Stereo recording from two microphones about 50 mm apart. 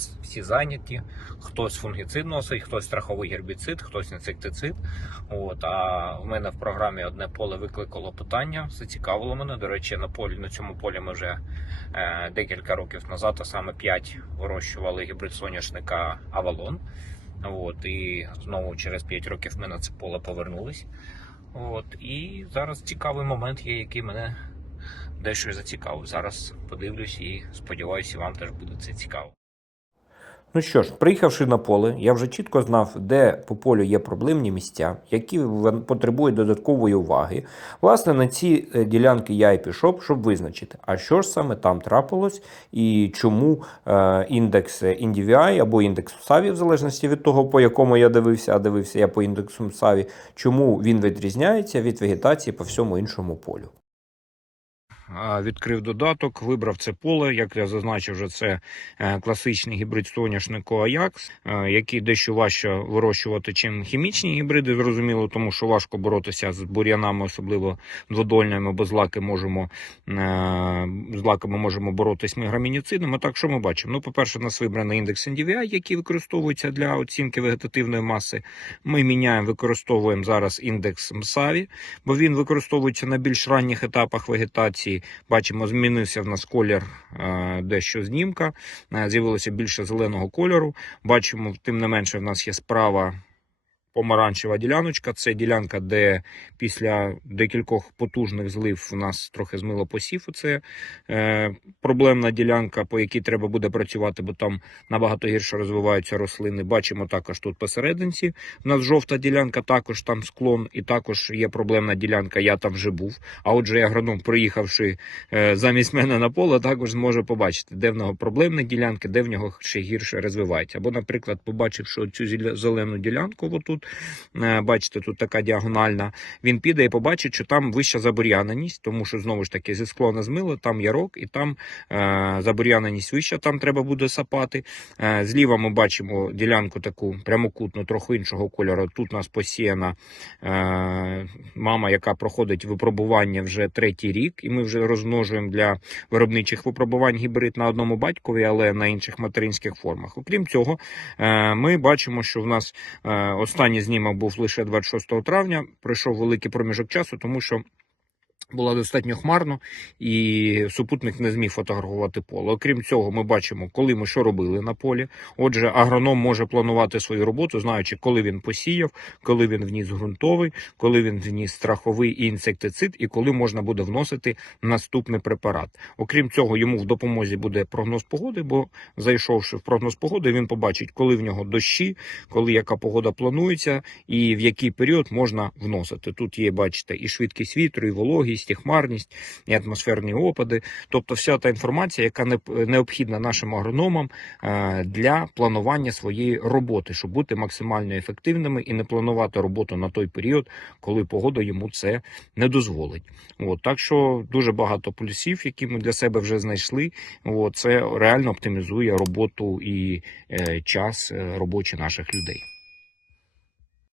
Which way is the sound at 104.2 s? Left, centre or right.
Centre.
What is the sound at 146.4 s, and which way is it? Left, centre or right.
Speech, right.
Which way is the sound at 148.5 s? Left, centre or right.
Right.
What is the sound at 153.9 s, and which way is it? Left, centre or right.
Speech, right.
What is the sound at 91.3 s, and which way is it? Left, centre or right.
Speech, right.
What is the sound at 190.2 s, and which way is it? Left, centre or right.
Speech, right.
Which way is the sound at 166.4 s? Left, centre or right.
Centre.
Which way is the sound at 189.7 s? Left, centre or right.
Right.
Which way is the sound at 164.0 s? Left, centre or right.
Right.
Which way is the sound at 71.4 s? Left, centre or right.
Centre.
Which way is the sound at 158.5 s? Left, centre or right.
Right.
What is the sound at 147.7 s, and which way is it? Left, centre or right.
Speech, right.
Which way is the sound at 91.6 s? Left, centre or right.
Centre.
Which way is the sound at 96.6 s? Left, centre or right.
Right.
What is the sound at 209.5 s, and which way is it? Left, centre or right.
Speech, right.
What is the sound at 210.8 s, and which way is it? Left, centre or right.
Speech, right.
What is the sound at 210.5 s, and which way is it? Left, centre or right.
Speech, right.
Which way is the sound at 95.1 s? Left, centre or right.
Centre.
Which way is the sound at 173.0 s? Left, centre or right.
Centre.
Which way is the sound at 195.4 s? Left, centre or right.
Right.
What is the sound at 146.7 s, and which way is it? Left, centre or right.
Speech, centre.